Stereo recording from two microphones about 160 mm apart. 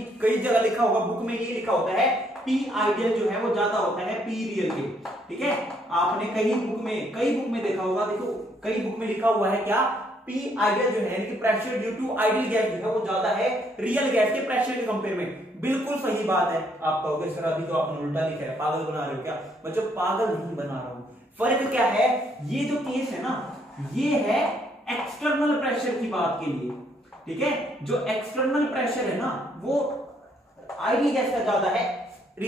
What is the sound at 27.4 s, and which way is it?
Speech, centre (ahead or behind).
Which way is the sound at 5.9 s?
Centre (ahead or behind).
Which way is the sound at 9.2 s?
15° right (ahead or behind).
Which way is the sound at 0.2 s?
10° right (ahead or behind).